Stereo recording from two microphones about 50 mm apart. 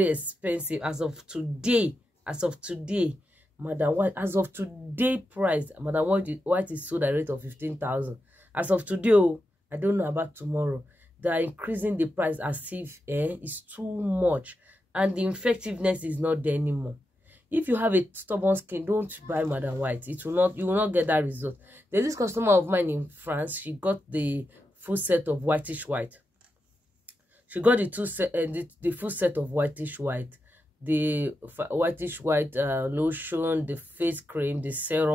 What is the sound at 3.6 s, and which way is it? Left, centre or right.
Speech, right.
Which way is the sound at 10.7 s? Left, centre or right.
Right.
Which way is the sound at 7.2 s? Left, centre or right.
Right.